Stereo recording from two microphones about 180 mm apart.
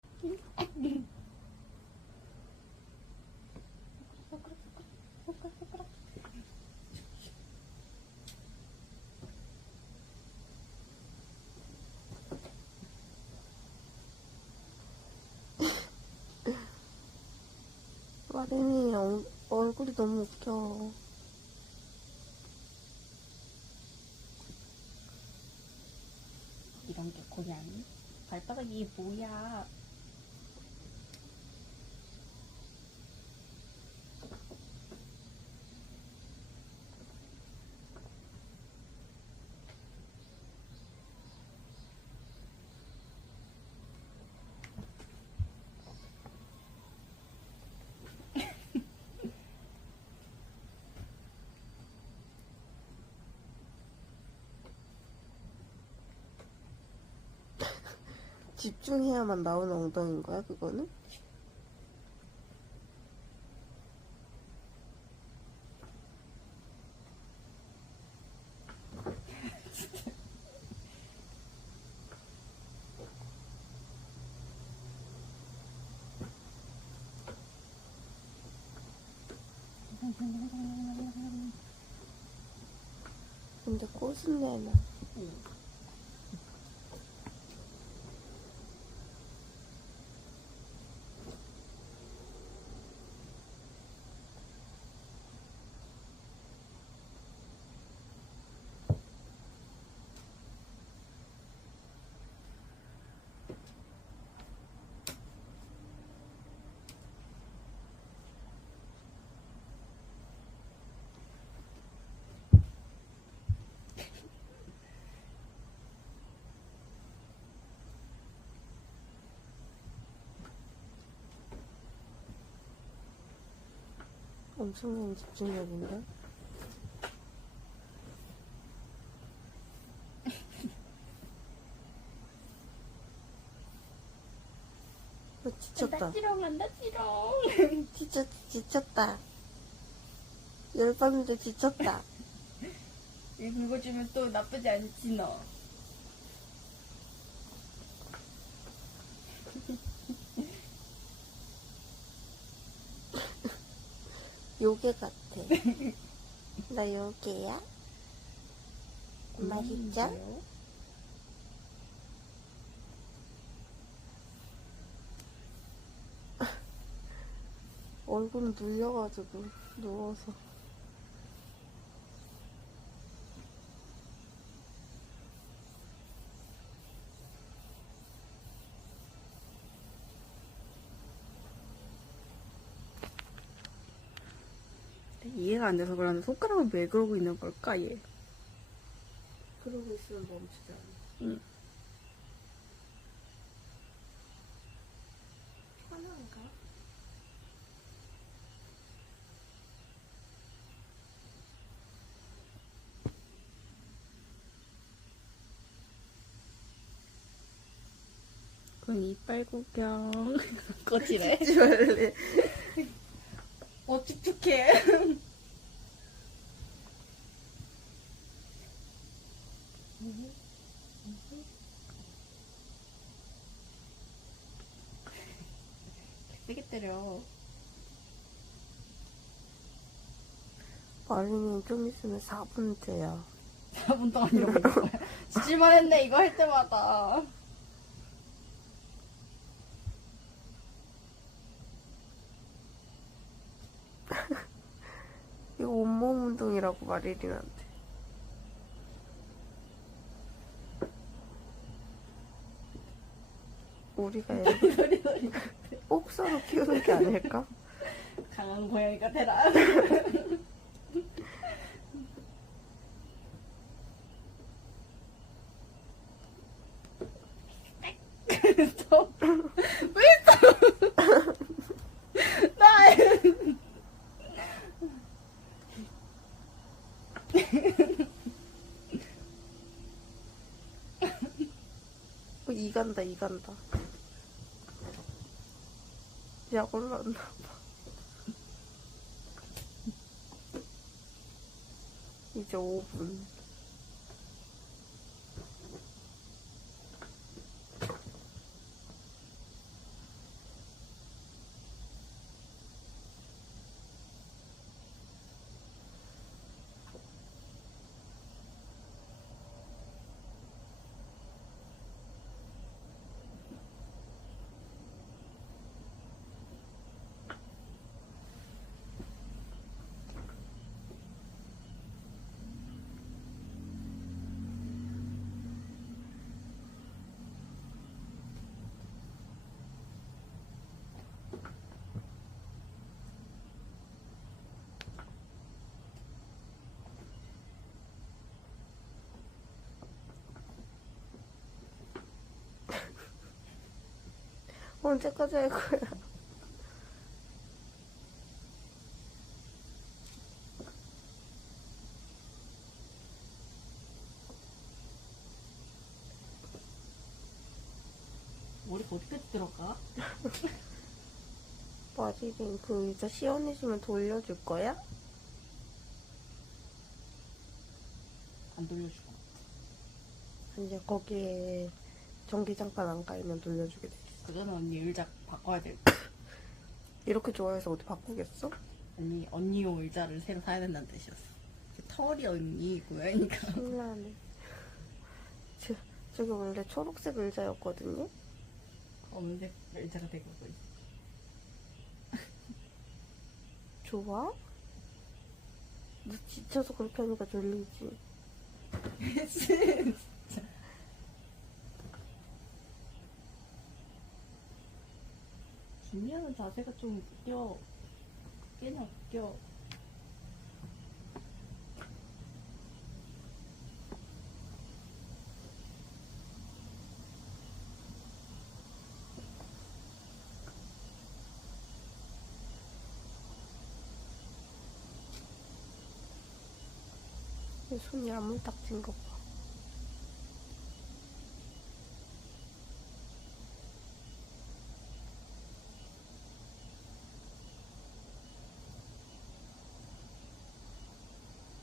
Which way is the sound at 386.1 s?
Centre (ahead or behind).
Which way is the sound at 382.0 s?
70° left (ahead or behind).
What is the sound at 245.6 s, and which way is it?
Speech, 5° right (ahead or behind).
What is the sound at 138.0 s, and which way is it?
A woman's voice, 25° right (ahead or behind).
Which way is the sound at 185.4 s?
10° left (ahead or behind).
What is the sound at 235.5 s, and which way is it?
A woman's voice, 40° left (ahead or behind).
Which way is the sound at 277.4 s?
45° left (ahead or behind).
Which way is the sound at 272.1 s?
65° left (ahead or behind).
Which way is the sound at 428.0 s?
Centre (ahead or behind).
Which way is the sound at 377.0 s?
Centre (ahead or behind).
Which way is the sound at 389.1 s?
55° left (ahead or behind).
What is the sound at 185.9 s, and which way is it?
Speech, 15° left (ahead or behind).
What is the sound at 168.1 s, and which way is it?
Speech, 25° right (ahead or behind).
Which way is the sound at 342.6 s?
Centre (ahead or behind).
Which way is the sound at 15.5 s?
25° right (ahead or behind).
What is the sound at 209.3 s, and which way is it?
Speech, 25° left (ahead or behind).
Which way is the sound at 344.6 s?
Centre (ahead or behind).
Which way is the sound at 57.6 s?
25° right (ahead or behind).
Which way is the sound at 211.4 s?
75° right (ahead or behind).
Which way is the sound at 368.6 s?
40° left (ahead or behind).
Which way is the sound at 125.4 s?
25° right (ahead or behind).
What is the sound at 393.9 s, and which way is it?
Speech, centre (ahead or behind).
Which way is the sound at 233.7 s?
45° left (ahead or behind).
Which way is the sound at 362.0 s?
Centre (ahead or behind).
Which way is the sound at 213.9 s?
55° left (ahead or behind).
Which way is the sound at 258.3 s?
40° left (ahead or behind).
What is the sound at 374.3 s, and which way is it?
Speech, 40° left (ahead or behind).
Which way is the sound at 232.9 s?
10° right (ahead or behind).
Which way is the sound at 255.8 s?
Centre (ahead or behind).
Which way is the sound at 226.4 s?
45° left (ahead or behind).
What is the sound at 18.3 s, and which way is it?
Speech, 20° right (ahead or behind).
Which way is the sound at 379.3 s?
45° left (ahead or behind).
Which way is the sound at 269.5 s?
60° left (ahead or behind).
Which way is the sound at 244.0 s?
10° right (ahead or behind).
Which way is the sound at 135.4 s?
25° right (ahead or behind).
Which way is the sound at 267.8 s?
45° left (ahead or behind).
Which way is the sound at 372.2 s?
Centre (ahead or behind).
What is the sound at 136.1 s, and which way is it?
A woman's voice, 45° left (ahead or behind).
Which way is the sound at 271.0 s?
25° right (ahead or behind).